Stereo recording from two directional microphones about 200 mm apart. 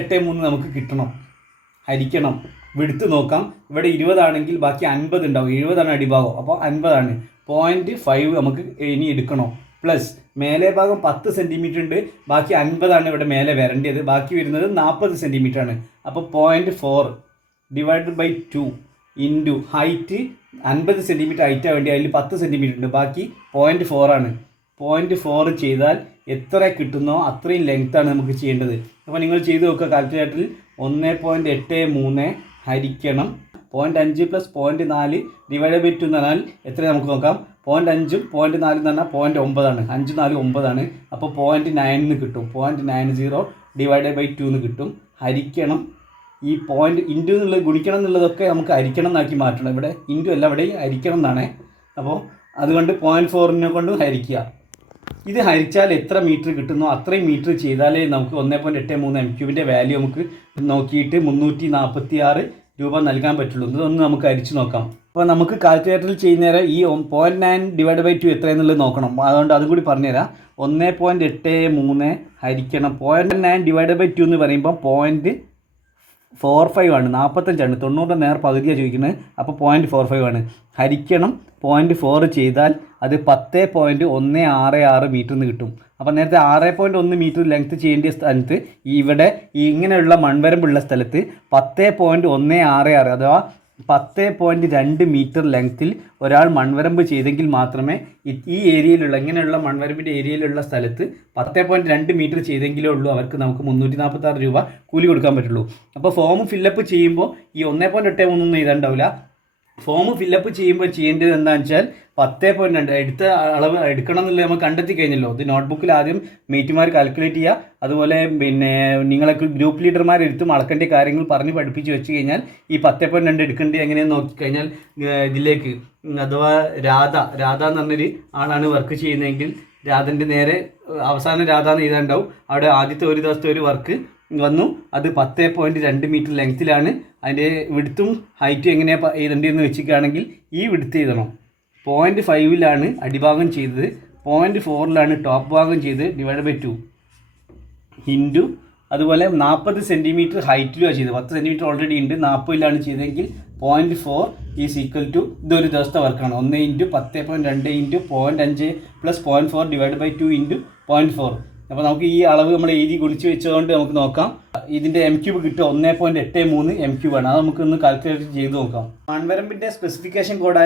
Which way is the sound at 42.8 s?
30° right (ahead or behind).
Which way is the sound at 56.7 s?
25° right (ahead or behind).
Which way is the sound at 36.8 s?
25° right (ahead or behind).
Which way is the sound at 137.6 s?
50° right (ahead or behind).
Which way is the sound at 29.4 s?
30° right (ahead or behind).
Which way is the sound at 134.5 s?
45° right (ahead or behind).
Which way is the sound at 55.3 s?
10° right (ahead or behind).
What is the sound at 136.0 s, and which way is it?
Speech, 50° right (ahead or behind).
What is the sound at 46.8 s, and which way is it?
A man's voice, 25° right (ahead or behind).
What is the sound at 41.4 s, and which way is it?
Speech, 30° right (ahead or behind).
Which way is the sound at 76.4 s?
30° right (ahead or behind).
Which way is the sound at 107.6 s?
50° right (ahead or behind).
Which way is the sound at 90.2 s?
45° right (ahead or behind).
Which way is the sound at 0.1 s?
30° right (ahead or behind).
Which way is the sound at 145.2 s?
45° right (ahead or behind).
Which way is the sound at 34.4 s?
25° right (ahead or behind).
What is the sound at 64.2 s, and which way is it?
Speech, 30° right (ahead or behind).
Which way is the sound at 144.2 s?
15° right (ahead or behind).